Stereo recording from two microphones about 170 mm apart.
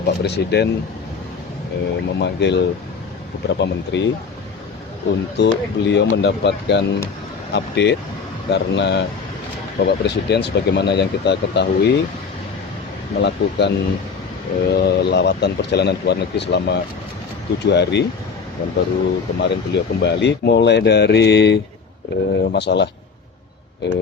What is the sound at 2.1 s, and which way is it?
Speech, 90° left.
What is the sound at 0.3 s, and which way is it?
Speech, 80° left.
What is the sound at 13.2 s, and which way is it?
Speech, 85° left.